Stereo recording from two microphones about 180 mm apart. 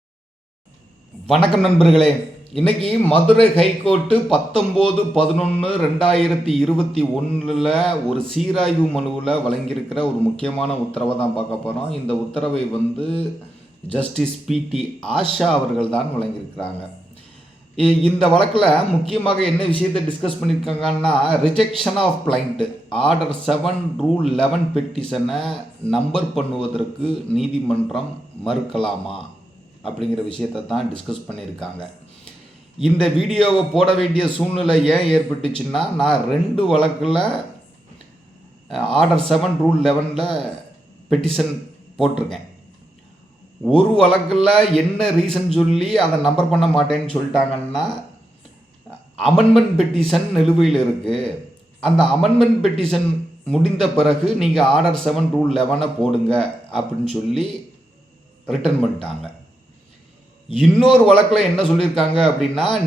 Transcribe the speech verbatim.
வணக்கம் நண்பர்களே. இன்றைக்கி மதுரை ஹைகோர்ட்டு பத்தொம்போது பதினொன்று ரெண்டாயிரத்தி இருபத்தி ஒன்றில் ஒரு சீராய்வு மனுவில் வழங்கியிருக்கிற ஒரு முக்கியமான உத்தரவை தான் பார்க்க போகிறோம். இந்த உத்தரவை வந்து ஜஸ்டிஸ் பிடி ஆஷா அவர்கள் தான் வழங்கியிருக்கிறாங்க. இந்த வழக்கில் முக்கியமாக என்ன விஷயத்தை டிஸ்கஸ் பண்ணியிருக்காங்கன்னா, rejection of blind order seven rule eleven பெட்டிஷனை number பண்ணுவதற்கு நீதிமன்றம் மறுக்கலாமா அப்படிங்கிற விஷயத்தை தான் டிஸ்கஸ் பண்ணியிருக்காங்க. இந்த வீடியோவை போட வேண்டிய சூழ்நிலை ஏன் ஏற்பட்டுச்சுன்னா, நான் ரெண்டு வழக்கில் ஆர்டர் செவன் ரூல் லெவனில் பெட்டிஷன் போட்டிருக்கேன். ஒரு வழக்கில் என்ன ரீசன் சொல்லி அதை நம்பர் பண்ண மாட்டேன்னு சொல்லிட்டாங்கன்னா, அமெண்ட்மெண்ட் பெட்டிஷன் நிலுவையில் இருக்குது. அந்த அமெண்ட்மெண்ட் பெட்டிஷன் முடிந்த பிறகு நீங்கள் ஆர்டர் செவன் ரூல் லெவனை போடுங்க அப்படின்னு சொல்லி ரிட்டர்ன் பண்ணிட்டாங்க. இன்னொரு வழக்கில் என்ன சொல்லியிருக்காங்க அப்படின்னா,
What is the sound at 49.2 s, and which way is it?
Speech, 5° left (ahead or behind).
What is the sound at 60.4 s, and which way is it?
A man's voice, 5° left (ahead or behind).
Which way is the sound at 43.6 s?
5° left (ahead or behind).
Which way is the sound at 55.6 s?
30° left (ahead or behind).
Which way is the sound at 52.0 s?
5° left (ahead or behind).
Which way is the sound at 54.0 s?
35° right (ahead or behind).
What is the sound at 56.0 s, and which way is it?
Speech, 5° left (ahead or behind).